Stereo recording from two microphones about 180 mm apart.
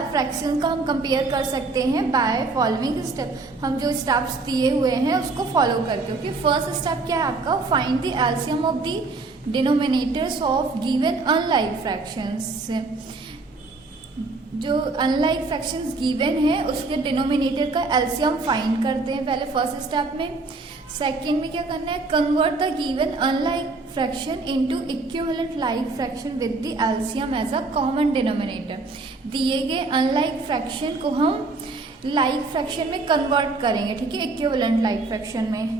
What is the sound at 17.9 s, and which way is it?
A woman's voice, 25° right (ahead or behind).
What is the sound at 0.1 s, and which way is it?
A woman's voice, 20° right (ahead or behind).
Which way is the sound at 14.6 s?
25° right (ahead or behind).